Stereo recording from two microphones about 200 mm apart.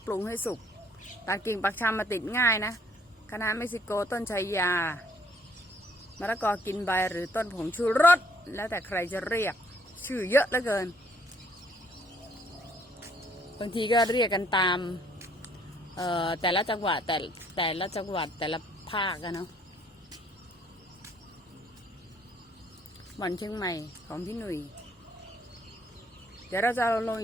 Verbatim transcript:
ปรุงให้สุกตัดกิ่งปักชำมาติดง่ายนะคะน้าเม็กซิโกต้นชายามะละกอกินใบหรือต้นผงชูรสแล้วแต่ใครจะเรียกชื่อเยอะเหลือเกินบางทีก็เรียกกันตามเอ่อแต่ละจังหวัดแต่แต่ละจังหวัดแต่ละภาคกันเนาะหม่อนเชียงใหม่ของพี่หนุ่ยเดี๋ยวเราจะลง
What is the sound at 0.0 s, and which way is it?
Speech, 10° left (ahead or behind).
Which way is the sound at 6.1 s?
10° left (ahead or behind).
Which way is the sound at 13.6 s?
25° left (ahead or behind).